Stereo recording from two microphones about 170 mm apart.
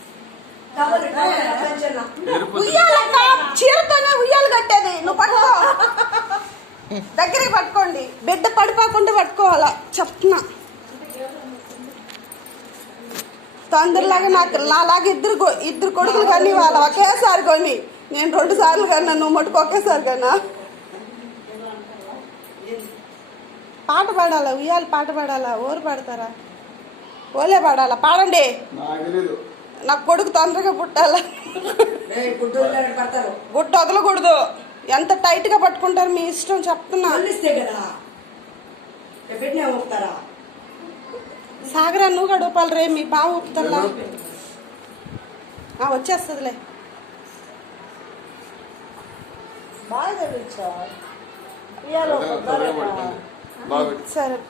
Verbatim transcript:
చీరతోనే ఉయ్యాలు కట్టేది. నువ్వు పట్టుకో, దగ్గరికి పట్టుకోండి. బిడ్డ పడిపోకుండా పట్టుకోవాలా చెప్తున్నా. తొందరలాగా నాకు నాలాగా ఇద్దరు ఇద్దరు కొడుకులు కానీ వాళ్ళ ఒకేసారి కొని, నేను రెండు సార్లు కన్నా, నువ్వు మటుకు ఒకేసారి కన్నా. పాట పాడాలా? ఉయ్యాలి పాట పాడాలా? ఓరు పాడతారా? ఓలే పాడాలా? పాడండి. నాకు కొడుకు తొందరగా పుట్టాలా. గుట్ట వదలకూడదు. ఎంత టైట్ గా పట్టుకుంటారు మీ ఇష్టం చెప్తున్నా. సాగరా నువ్వు గడపాలి రే, మీ బావ ఊపుతారా? వచ్చేస్తుందిలే. సరే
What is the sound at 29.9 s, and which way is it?
A woman's voice, 30° right (ahead or behind).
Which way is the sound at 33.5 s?
30° right (ahead or behind).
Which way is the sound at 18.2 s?
20° right (ahead or behind).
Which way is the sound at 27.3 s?
30° right (ahead or behind).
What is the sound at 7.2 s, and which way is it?
Speech, 10° left (ahead or behind).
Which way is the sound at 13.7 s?
25° right (ahead or behind).